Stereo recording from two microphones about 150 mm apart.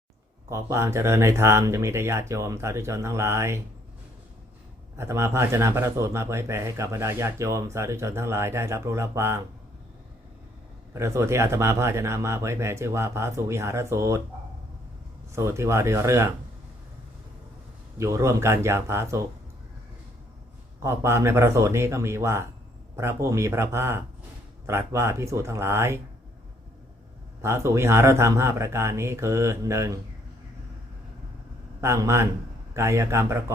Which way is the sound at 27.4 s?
20° right (ahead or behind).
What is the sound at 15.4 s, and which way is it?
Speech, 20° right (ahead or behind).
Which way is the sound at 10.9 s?
20° right (ahead or behind).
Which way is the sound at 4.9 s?
20° right (ahead or behind).